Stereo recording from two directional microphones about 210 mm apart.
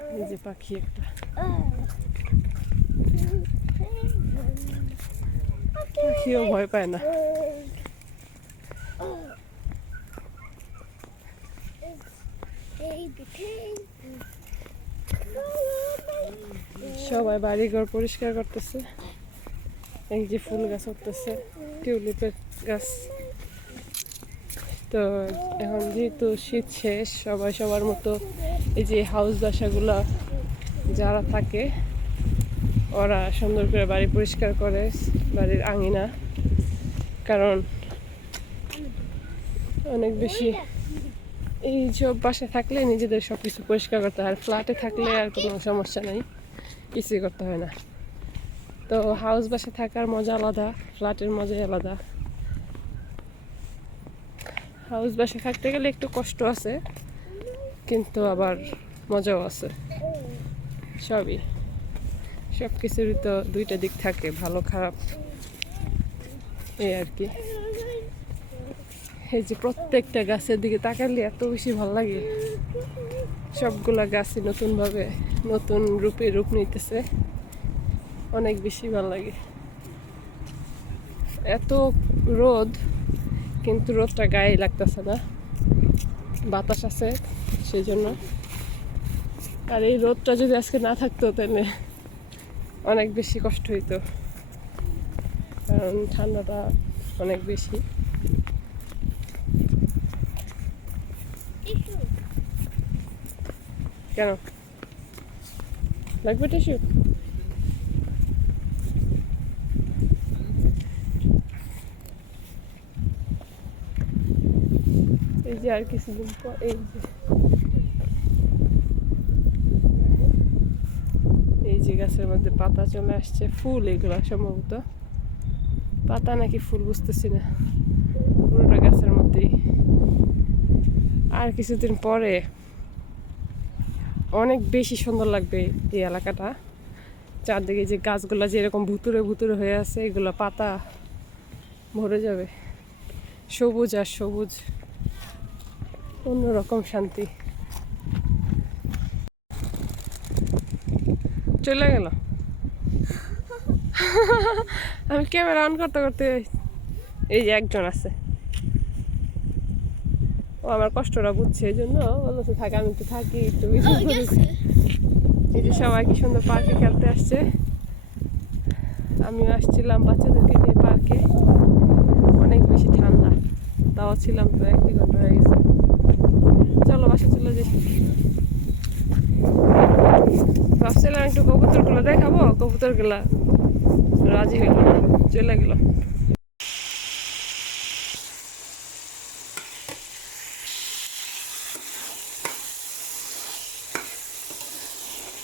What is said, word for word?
এই যে পাখি একটা, পাখিও ভয় পায় না। সবাই বাড়িঘর পরিষ্কার করতেছে। এই যে ফুল গাছ উঠতেছে, টিউলিপের গাছ। তো এখন যেহেতু শীত শেষ, সবাই সবার মতো এই যে হাউস বাসাগুলা যারা থাকে ওরা সুন্দর করে বাড়ি পরিষ্কার করে, বাড়ির আঙিনা, কারণ অনেক বেশি এই সব বাসায় থাকলে নিজেদের সব কিছু পরিষ্কার করতে হয়। আর ফ্ল্যাটে থাকলে আর কোনো সমস্যা নেই, কিছুই করতে হয় না। তো হাউস বাসা থাকার মজা আলাদা, ফ্ল্যাটের মজাই আলাদা। হাউস বাসা থাকতে গেলে একটু কষ্ট আছে, কিন্তু আবার মজাও আছে। সবই সব কিছুরই তো দুইটা দিক থাকে, ভালো খারাপ, এই আর কি। এই যে প্রত্যেকটা গাছের দিকে তাকালে এত বেশি ভালো লাগে। সবগুলা গাছই নতুনভাবে নতুন রূপে রূপ নিতেছে, অনেক বেশি ভালো লাগে। এত রোদ, কিন্তু রোদটা গায়ে লাগতেছে না, বাতাস আছে সেই জন্য। আর এই রোদটা যদি আজকে না থাকতো তাহলে অনেক বেশি কষ্ট হইতো, কারণ ঠান্ডাটা অনেক বেশি। কেন লাগবে টিস্যু? এই যে আর কিছুদিন পর এই যে এই যে গাছের মধ্যে পাতা চলে আসছে, ফুল এগুলা সম্ভবত পাতা নাকি ফুল বুঝতেছি না, পুরোটা গাছের মধ্যেই। আর কিছুদিন পরে অনেক বেশি সুন্দর লাগবে এই এলাকাটা। চারদিকে যে গাছগুলা যেরকম ভুতুরে ভুতুরে হয়ে আছে, এগুলো পাতা ভরে যাবে, সবুজ আর সবুজ, অন্যরকম শান্তি। চলে গেল। আমি ক্যামেরা অন করতে করতে, এই যে একজন আছে, ও আমার কষ্টটা বুঝছে, এই জন্য বলতে থাকে আমি তো থাকি একটু। এই যে সবাই কি সুন্দর পার্কে খেলতে আসছে, আমিও আসছিলাম বাচ্চাদেরকে নিয়ে পার্কে। অনেক বেশি ঠান্ডা, তাও ছিলাম তো এক দুই ঘন্টা হয়ে গেছে। চলো বাসা চলে যাই। ভাবছিলাম একটু কবুতরগুলো দেখাবো, কবুতরগুলা রাজি হইল, চলে গেল।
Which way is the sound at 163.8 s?
60° right (ahead or behind).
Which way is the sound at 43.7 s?
5° left (ahead or behind).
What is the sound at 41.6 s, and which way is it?
Speech, 30° left (ahead or behind).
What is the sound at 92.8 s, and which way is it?
Speech, 15° left (ahead or behind).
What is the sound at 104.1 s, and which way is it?
Speech, 15° left (ahead or behind).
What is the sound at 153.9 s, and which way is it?
Speech, 15° left (ahead or behind).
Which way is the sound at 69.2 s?
15° left (ahead or behind).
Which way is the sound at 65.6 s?
35° left (ahead or behind).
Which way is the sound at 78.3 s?
10° left (ahead or behind).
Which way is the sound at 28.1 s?
Centre (ahead or behind).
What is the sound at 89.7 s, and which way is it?
Speech, 30° left (ahead or behind).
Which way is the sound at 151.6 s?
5° left (ahead or behind).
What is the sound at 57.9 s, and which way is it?
Speech, 20° left (ahead or behind).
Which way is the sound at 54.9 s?
5° left (ahead or behind).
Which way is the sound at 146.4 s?
15° left (ahead or behind).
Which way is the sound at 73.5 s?
15° left (ahead or behind).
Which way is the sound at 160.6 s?
10° left (ahead or behind).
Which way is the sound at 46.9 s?
20° left (ahead or behind).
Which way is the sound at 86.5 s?
20° left (ahead or behind).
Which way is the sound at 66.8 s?
10° left (ahead or behind).